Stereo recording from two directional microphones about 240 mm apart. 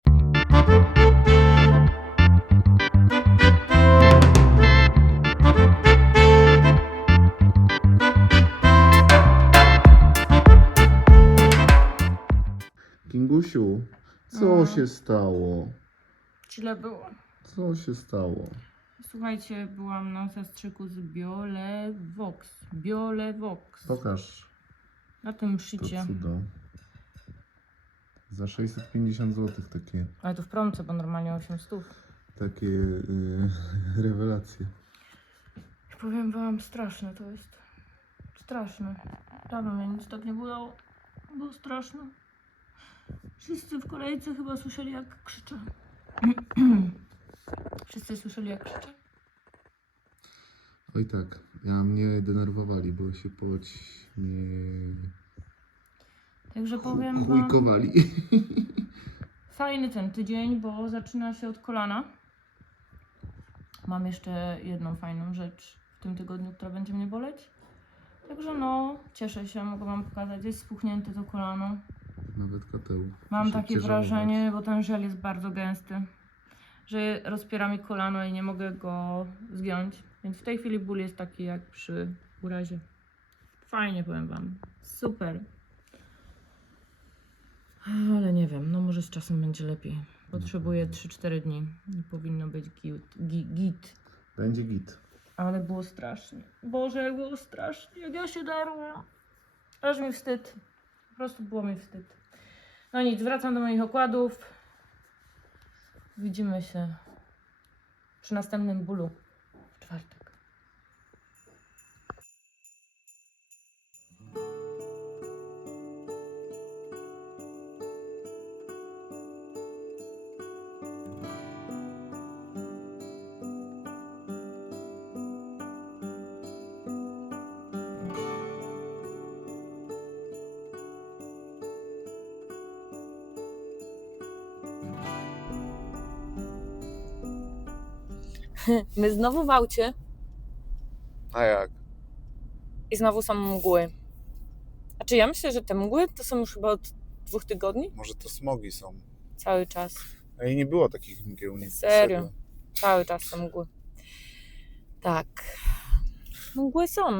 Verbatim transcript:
Kingusiu, co no. się stało? Źle było. Co się stało? Słuchajcie, byłam na zastrzyku z Biolevox. Biolevox. Pokaż. Na tym szycie. Za sześćset pięćdziesiąt złotych takie. Ale to w promce, bo normalnie osiemset. Takie yy, rewelacje. Powiem wam, straszne to jest. Straszne. Dawno mnie nic tak nie bolało. Było straszne. Wszyscy w kolejce chyba słyszeli, jak krzyczę. Wszyscy słyszeli, jak krzyczę? Oj tak, ja mnie denerwowali, bo się poć nie... Także powiem wam... Chujkowali. Fajny ten tydzień, bo zaczyna się od kolana. Mam jeszcze jedną fajną rzecz w tym tygodniu, która będzie mnie boleć. Także no, cieszę się, mogę wam pokazać. Jest spuchnięte to kolano. Nawet kateł. Mam takie wrażenie, bo ten żel jest bardzo gęsty, że rozpiera mi kolano i nie mogę go zgiąć. Więc w tej chwili ból jest taki jak przy urazie. Fajnie, powiem wam. Super. Ale nie wiem, no może z czasem będzie lepiej. Potrzebuję trzy cztery dni i powinno być git. git. Będzie git. Ale było strasznie. Boże, jak było strasznie. Jak ja się darłam. Aż mi wstyd. Po prostu było mi wstyd. No nic, wracam do moich okładów. Widzimy się przy następnym bólu w czwartek. My znowu w aucie. A jak? I znowu są mgły. Znaczy ja myślę, że te mgły to są już chyba od dwóch tygodni. Może to smogi są. Cały czas. A i nie było takich mgieł. Nie Serio. Cały czas są mgły. Tak. Mgły są.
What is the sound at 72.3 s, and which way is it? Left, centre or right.
Speech, right.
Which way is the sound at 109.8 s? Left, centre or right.
Centre.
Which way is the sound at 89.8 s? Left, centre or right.
Centre.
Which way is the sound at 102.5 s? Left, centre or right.
Centre.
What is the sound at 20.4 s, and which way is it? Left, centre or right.
Speech, centre.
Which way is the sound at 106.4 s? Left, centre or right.
Centre.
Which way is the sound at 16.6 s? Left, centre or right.
Centre.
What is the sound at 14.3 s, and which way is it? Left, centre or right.
Speech, centre.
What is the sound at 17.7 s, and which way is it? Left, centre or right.
Speech, right.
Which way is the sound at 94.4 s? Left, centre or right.
Right.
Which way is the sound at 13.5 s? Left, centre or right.
Right.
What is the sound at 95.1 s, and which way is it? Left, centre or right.
Speech, centre.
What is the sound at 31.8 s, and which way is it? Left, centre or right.
Speech, right.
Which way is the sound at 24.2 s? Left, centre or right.
Right.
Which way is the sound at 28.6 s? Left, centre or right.
Right.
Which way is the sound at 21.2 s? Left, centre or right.
Centre.